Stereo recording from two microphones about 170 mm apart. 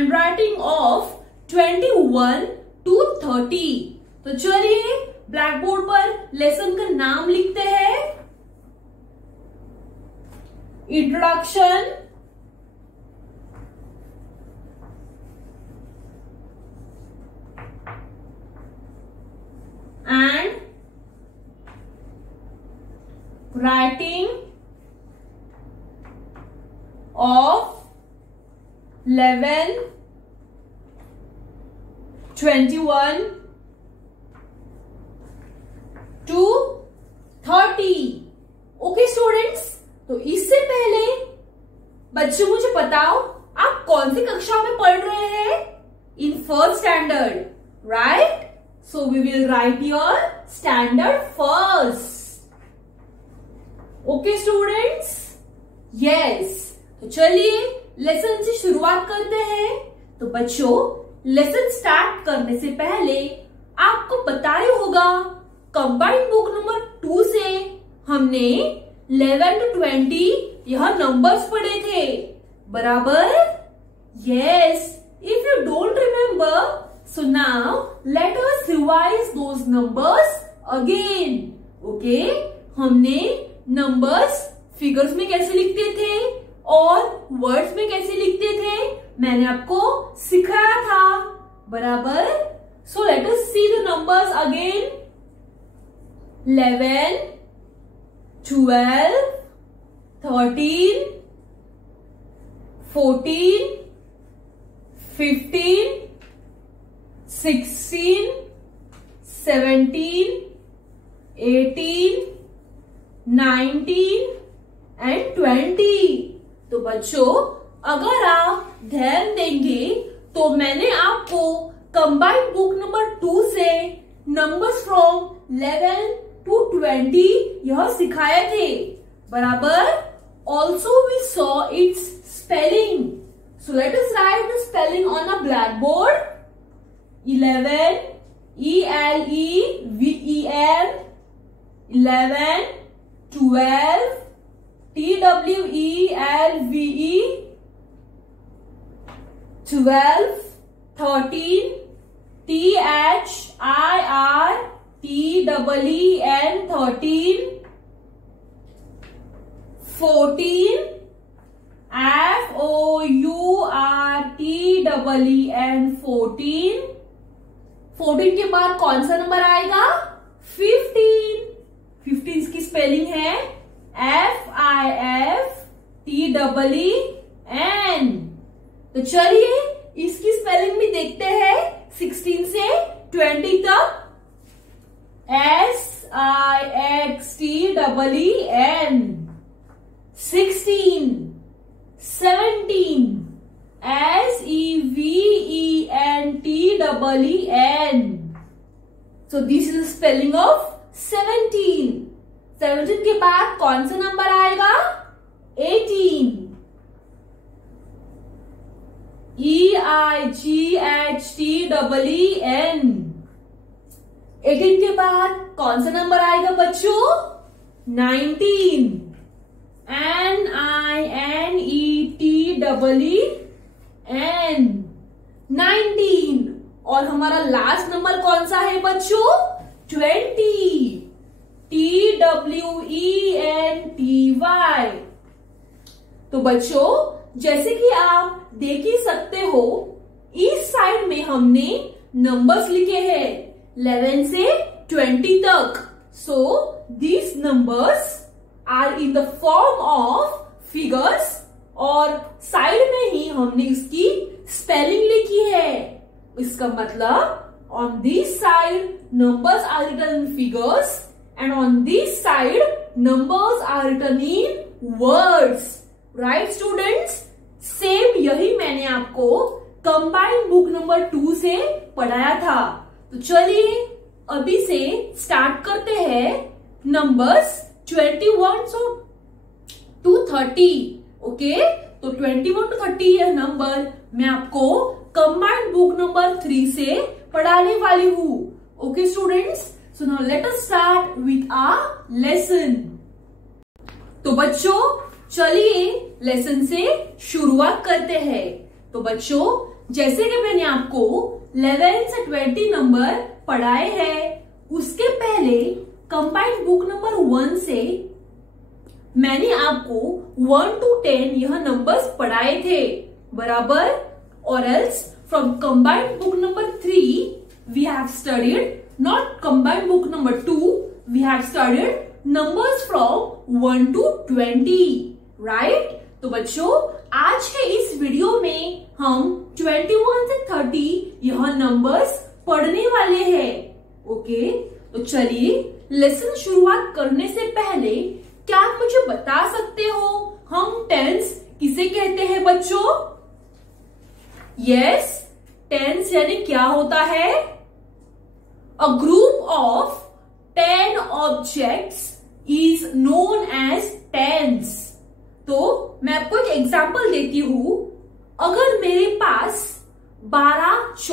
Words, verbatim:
Handwriting of इक्कीस to तीस। तो चलिए ब्लैक बोर्ड पर लेसन का नाम लिखते हैं। Introduction, and writing of eleven, twenty-one to thirty। Okay students, तो इससे पहले बच्चों मुझे बताओ आप कौन सी कक्षा में पढ़ रहे हैं? In first standard, right? So we will write your standard first. Okay students, yes. तो चलिए लेसन से शुरुआत करते हैं। तो बच्चों, लेसन स्टार्ट करने से पहले आपको पता ही होगा कंबाइंड बुक नंबर टू से हमने इलेवन टू ट्वेंटी यह नंबर्स पढ़े थे, बराबर? Yes. If you don't remember, so now let us revise those numbers again. Okay, हमने नंबर्स फिगर्स में कैसे लिखते थे और वर्ड्स में कैसे लिखते थे मैंने आपको सिखाया था, बराबर? So let us see the numbers again. Eleven, twelve, thirteen, fourteen, fifteen, sixteen, seventeen, eighteen, nineteen and twenty. तो बच्चों, अगर आप ध्यान देंगे तो मैंने आपको कंबाइंड बुक नंबर टू से numbers from eleven to twenty यह सिखाए थे, बराबर? Also we saw it's spelling. So let us right the spelling on a black board. Eleven, E L E V E N, eleven, twelve, T W E L V E, twelve, thirteen, T H I R T E E N, thirteen, fourteen, F O U R T E E N, fourteen, fourteen के बाद कौन सा number आएगा? fifteen, fifteen की spelling है F I F T E E N। तो चलिए इसकी स्पेलिंग भी देखते हैं सिक्सटीन से ट्वेंटी तक। S I X T E E N, sixteen, seventeen, S E V E N T E E N, So this is the spelling of seventeen. seventeen के बाद कौन सा नंबर आएगा? eighteen. E I G H T E E N. eighteen के बाद कौन सा number आएगा बच्चों? nineteen. N I N E T E E N. nineteen. और हमारा लास्ट नंबर कौन सा है बच्चों? twenty. T W E N T Y. तो बच्चों जैसे कि आप देख ही सकते हो, इस साइड में हमने नंबर्स लिखे हैं eleven से twenty तक. So these numbers are in the form of figures और साइड में ही हमने इसकी स्पेलिंग लिखी है. इसका मतलब on this side numbers are written in figures and on this side numbers are written in words. Right students? Same यही मैंने आपको कंबाइंड बुक नंबर टू से पढ़ाया था. तो चलिए अभी से स्टार्ट करते हैं numbers twenty-one to thirty. Okay, तो twenty-one to thirty यह नंबर मैं आपको कंबाइंड बुक नंबर थ्री से पढ़ाने वाली हूँ. Okay students, so now let us start with our lesson. तो बच्चों चलिए लेसन से शुरुआत करते हैं. तो बच्चों जैसे कि मैंने आपको eleven से twenty नंबर पढ़ाए हैं, उसके पहले कंबाइंड बुक नंबर वन से मैंने आपको one to ten यह नंबर्स पढ़ाए थे, बराबर. और else from combined book number three we have studied, not combined book number two, we have studied numbers from one to twenty. Right right? तो बच्चों आज के इस वीडियो में हम twenty-one से thirty यह नंबर्स पढ़ने वाले हैं. ओके, तो चलिए लेसन शुरुआत करने से पहले क्या आप मुझे बता सकते हो हम टेंस किसे कहते हैं बच्चों? यस, टेंस यानी क्या होता है? A group of ten objects is known as tense. तो मैं आपको एक एग्जांपल देती हूं. अगर मेरे पास बारह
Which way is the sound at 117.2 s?
Centre (ahead or behind).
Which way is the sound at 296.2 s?
Centre (ahead or behind).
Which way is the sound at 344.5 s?
Centre (ahead or behind).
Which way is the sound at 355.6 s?
10° right (ahead or behind).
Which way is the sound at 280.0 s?
Centre (ahead or behind).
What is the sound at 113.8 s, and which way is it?
Speech, 40° right (ahead or behind).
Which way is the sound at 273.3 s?
Centre (ahead or behind).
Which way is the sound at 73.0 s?
10° right (ahead or behind).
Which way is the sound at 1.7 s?
Centre (ahead or behind).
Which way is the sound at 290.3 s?
15° right (ahead or behind).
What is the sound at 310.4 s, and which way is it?
A woman's voice, centre (ahead or behind).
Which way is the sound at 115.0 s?
10° left (ahead or behind).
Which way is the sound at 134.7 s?
5° left (ahead or behind).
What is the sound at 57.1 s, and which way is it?
A woman's voice, centre (ahead or behind).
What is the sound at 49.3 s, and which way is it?
A woman's voice, centre (ahead or behind).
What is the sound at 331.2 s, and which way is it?
A woman's voice, 10° right (ahead or behind).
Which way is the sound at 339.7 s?
Centre (ahead or behind).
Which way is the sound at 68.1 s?
Centre (ahead or behind).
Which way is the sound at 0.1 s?
Centre (ahead or behind).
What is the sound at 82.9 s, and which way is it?
A woman's voice, 5° right (ahead or behind).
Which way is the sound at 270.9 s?
15° right (ahead or behind).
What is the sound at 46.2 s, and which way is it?
A woman's voice, centre (ahead or behind).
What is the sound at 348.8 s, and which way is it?
A woman's voice, centre (ahead or behind).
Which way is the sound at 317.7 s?
10° right (ahead or behind).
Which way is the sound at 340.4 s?
10° right (ahead or behind).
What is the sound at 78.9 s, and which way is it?
A woman's voice, 10° right (ahead or behind).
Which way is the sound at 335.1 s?
Centre (ahead or behind).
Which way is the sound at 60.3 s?
Centre (ahead or behind).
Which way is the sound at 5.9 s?
5° right (ahead or behind).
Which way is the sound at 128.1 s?
5° right (ahead or behind).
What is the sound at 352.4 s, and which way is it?
A woman's voice, 5° right (ahead or behind).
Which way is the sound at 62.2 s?
10° right (ahead or behind).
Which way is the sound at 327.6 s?
10° right (ahead or behind).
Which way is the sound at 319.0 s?
5° right (ahead or behind).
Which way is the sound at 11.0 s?
Centre (ahead or behind).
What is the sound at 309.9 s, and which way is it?
A woman's voice, 15° right (ahead or behind).